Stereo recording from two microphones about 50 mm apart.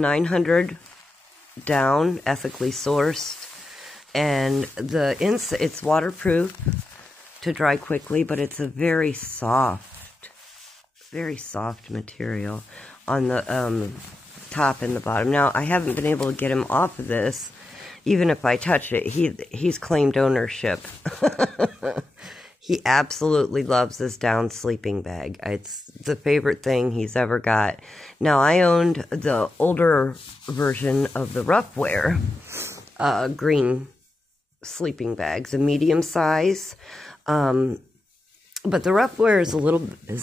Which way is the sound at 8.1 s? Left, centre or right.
Left.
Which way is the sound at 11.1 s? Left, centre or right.
Centre.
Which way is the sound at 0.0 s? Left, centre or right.
Centre.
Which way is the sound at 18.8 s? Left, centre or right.
Left.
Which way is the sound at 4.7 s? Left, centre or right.
Centre.